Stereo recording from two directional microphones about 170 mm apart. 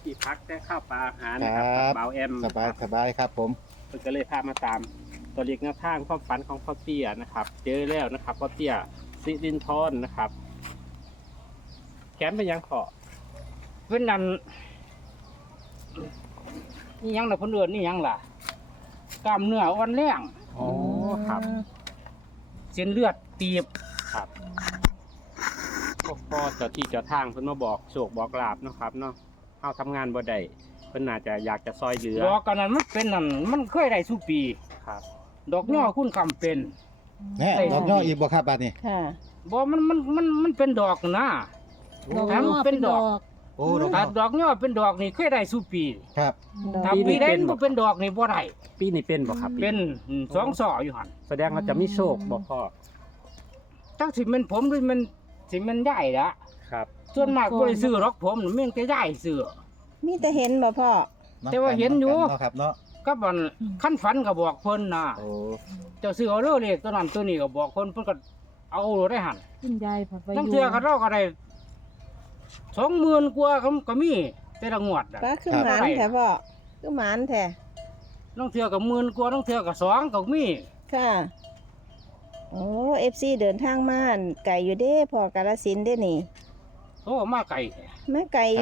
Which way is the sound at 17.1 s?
5° right (ahead or behind).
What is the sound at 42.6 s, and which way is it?
Speech, 5° right (ahead or behind).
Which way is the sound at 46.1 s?
35° right (ahead or behind).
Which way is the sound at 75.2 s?
35° right (ahead or behind).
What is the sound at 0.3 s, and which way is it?
Speech, 5° left (ahead or behind).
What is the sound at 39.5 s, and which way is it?
Speech, centre (ahead or behind).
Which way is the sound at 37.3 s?
40° right (ahead or behind).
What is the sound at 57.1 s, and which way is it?
Speech, centre (ahead or behind).